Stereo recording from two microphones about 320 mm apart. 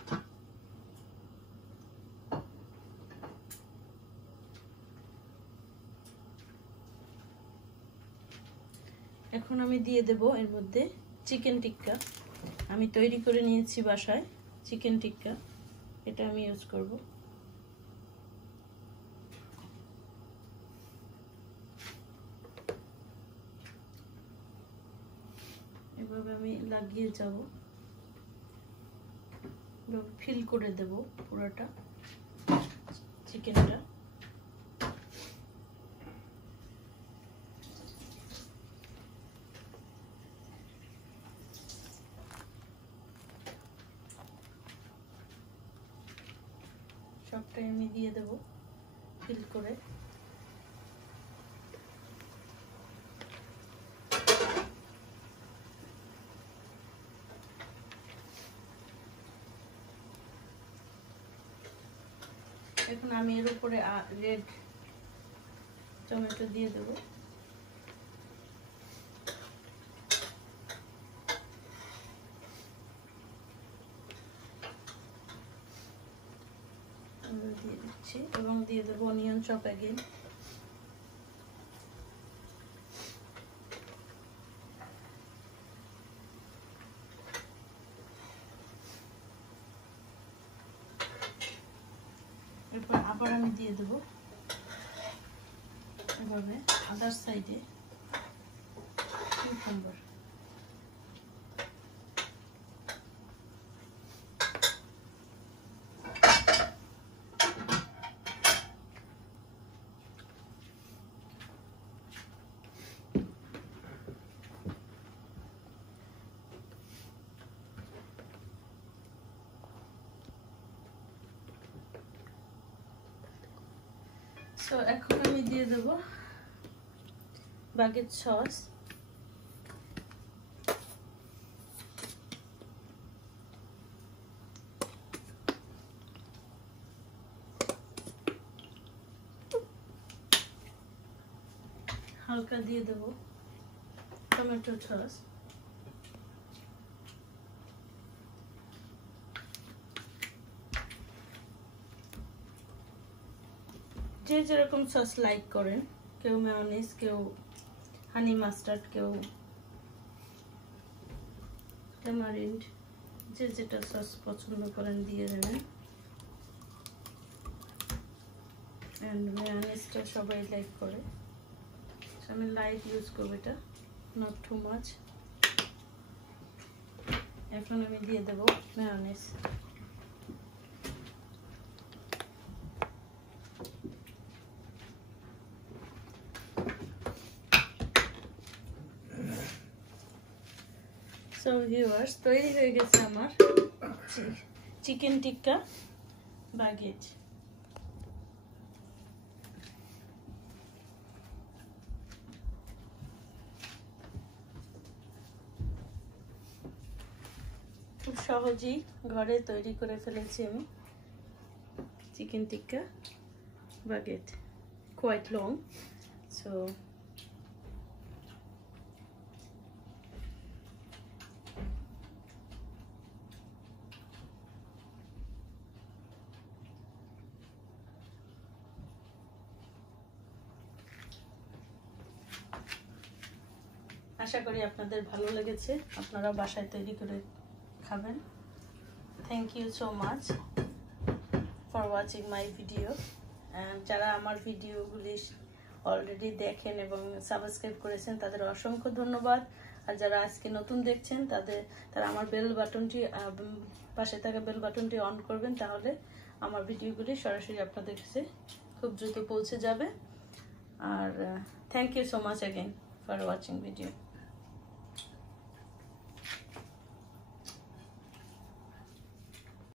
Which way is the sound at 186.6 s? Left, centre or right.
Centre.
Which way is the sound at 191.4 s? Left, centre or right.
Right.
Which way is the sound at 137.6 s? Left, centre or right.
Centre.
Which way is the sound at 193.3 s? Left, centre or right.
Centre.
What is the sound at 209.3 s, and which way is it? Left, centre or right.
A woman's voice, centre.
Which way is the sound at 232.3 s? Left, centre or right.
Centre.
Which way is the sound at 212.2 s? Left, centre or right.
Centre.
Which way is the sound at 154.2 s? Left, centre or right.
Right.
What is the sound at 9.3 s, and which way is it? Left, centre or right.
A woman's voice, right.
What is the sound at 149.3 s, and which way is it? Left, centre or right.
Finger snapping, centre.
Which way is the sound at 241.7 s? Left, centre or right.
Centre.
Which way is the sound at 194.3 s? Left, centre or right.
Right.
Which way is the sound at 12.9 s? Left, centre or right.
Right.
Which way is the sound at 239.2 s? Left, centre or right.
Centre.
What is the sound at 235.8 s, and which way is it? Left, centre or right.
A woman's voice, centre.